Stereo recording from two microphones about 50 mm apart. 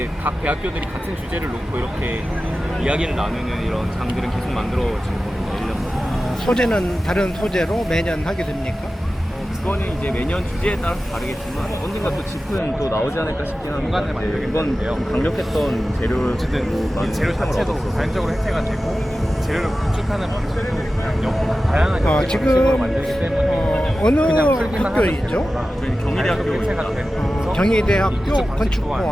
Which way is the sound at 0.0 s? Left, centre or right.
Right.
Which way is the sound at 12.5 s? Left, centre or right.
Left.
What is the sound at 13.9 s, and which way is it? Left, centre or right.
Speech, centre.